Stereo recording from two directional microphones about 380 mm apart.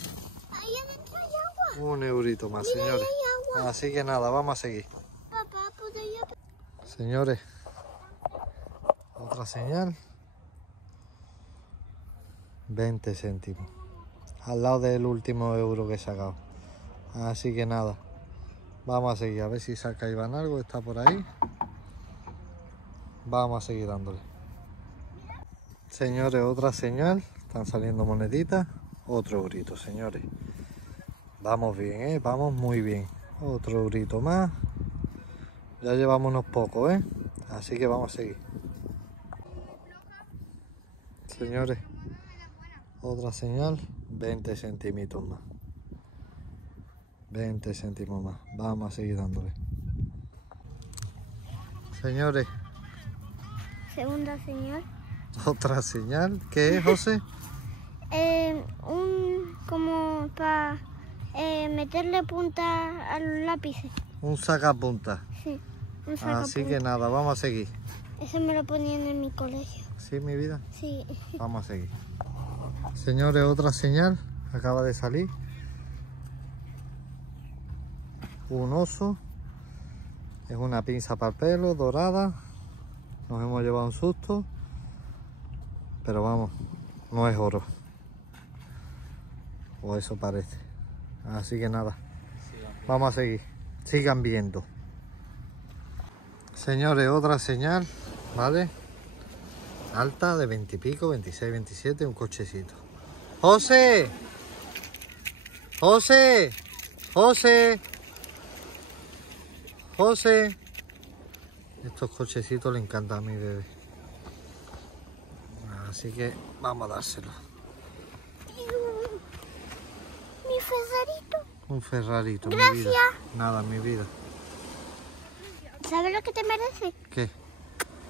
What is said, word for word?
Ahí adentro hay agua. Un eurito más, mira, señores. Así que nada, vamos a seguir. Papá, ¿podría... Señores, otra señal. veinte céntimos. Al lado del último euro que he sacado. Así que nada. Vamos a seguir. A ver si saca Iván algo. Está por ahí. Vamos a seguir dándole. Señores, otra señal. Están saliendo moneditas. Otro eurito, señores. Vamos bien, ¿eh? Vamos muy bien. Otro eurito más. Ya llevamos unos pocos, ¿eh? Así que vamos a seguir. Señores, otra señal. veinte centímetros más. veinte céntimos más. Vamos a seguir dándole. Señores. Segunda señal. Otra señal. ¿Qué es, José? eh, un como para eh, meterle punta a los lápices. Un sacapunta. Sí, un sacapunta. Así que nada, vamos a seguir. Eso me lo ponían en mi colegio. ¿Sí, mi vida? Sí. Vamos a seguir. Señores, otra señal. Acaba de salir. Un oso. Es una pinza para el pelo dorada. Nos hemos llevado un susto. Pero vamos, no es oro. O eso parece. Así que nada. Vamos a seguir. Sigan viendo. Señores, otra señal. ¿Vale? Alta de veinte y pico, veintiséis, veintisiete. Un cochecito. ¡José! ¡José! ¡José! ¡José! Estos cochecitos le encantan a mi bebé. Así que vamos a dárselo. Mi Ferrarito. Un Ferrarito. Gracias. Mi vida. Nada, mi vida. ¿Sabes lo que te merece? ¿Qué?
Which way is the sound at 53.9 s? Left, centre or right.
Centre.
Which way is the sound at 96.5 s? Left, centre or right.
Centre.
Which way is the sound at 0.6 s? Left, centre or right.
Centre.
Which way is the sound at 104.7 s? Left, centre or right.
Centre.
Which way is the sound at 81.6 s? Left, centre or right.
Centre.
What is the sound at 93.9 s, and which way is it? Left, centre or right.
Speech, centre.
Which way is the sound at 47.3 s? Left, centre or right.
Centre.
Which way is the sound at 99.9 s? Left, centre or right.
Centre.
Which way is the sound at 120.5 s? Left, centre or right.
Centre.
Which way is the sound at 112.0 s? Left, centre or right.
Centre.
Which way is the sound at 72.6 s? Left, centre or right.
Right.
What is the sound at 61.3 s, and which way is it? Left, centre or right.
Speech, centre.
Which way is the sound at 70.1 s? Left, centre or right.
Centre.